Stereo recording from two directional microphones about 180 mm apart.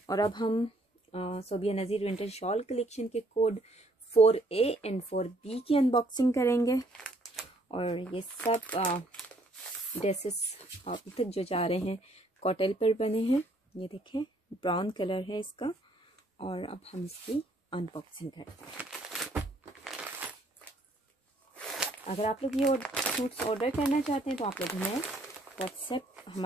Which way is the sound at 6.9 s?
5° left (ahead or behind).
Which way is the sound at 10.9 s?
35° left (ahead or behind).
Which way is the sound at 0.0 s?
20° left (ahead or behind).